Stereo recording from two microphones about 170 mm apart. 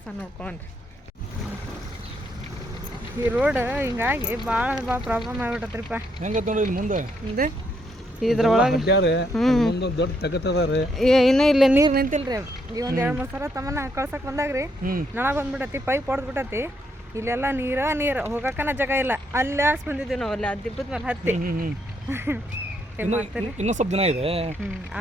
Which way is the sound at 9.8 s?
80° left.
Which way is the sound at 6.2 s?
50° right (ahead or behind).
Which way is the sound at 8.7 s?
75° left (ahead or behind).